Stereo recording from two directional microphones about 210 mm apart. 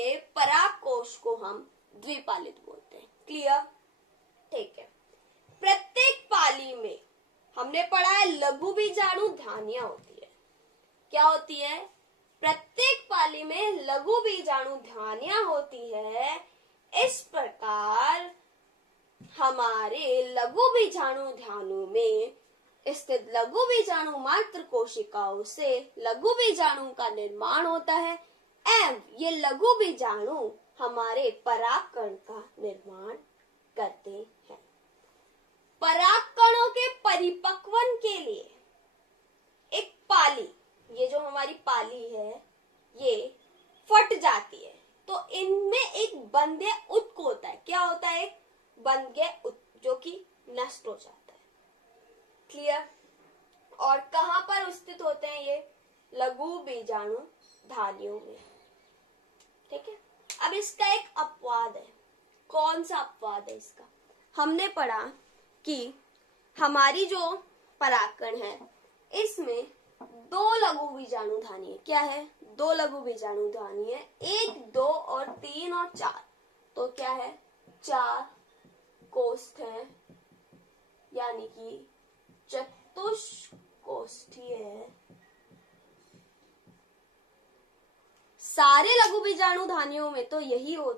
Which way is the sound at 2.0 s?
25° right (ahead or behind).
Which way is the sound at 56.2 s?
25° right (ahead or behind).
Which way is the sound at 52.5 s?
25° right (ahead or behind).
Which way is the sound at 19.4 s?
25° right (ahead or behind).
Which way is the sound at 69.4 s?
15° left (ahead or behind).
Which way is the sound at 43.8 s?
25° right (ahead or behind).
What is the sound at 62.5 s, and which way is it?
A woman's voice, 25° right (ahead or behind).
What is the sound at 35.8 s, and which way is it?
A child's voice, 25° right (ahead or behind).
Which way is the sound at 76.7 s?
15° left (ahead or behind).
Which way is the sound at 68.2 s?
15° left (ahead or behind).